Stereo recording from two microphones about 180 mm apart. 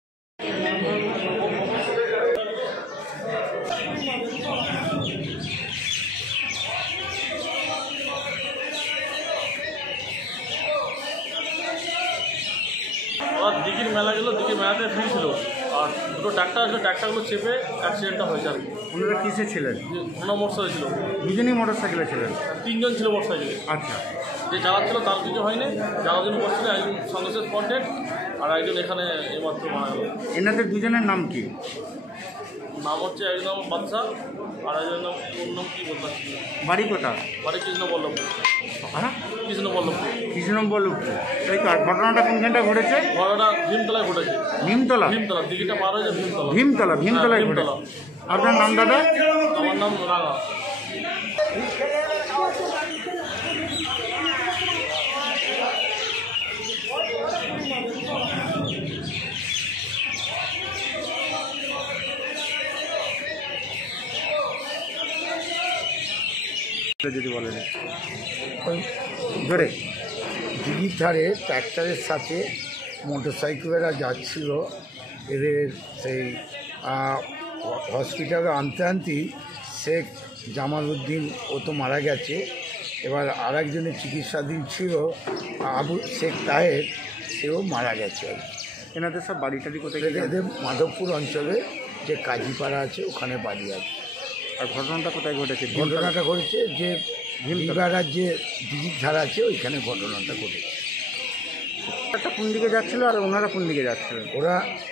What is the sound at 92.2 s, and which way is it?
Speech, centre (ahead or behind).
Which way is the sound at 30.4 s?
5° left (ahead or behind).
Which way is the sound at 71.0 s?
5° right (ahead or behind).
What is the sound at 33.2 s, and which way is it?
A man's voice, 25° right (ahead or behind).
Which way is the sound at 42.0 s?
Centre (ahead or behind).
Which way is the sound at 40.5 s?
5° left (ahead or behind).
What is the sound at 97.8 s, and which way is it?
Speech, 10° right (ahead or behind).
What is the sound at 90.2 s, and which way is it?
Speech, 5° right (ahead or behind).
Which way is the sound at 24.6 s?
25° right (ahead or behind).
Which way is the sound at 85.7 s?
5° right (ahead or behind).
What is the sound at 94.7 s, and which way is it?
Speech, 10° left (ahead or behind).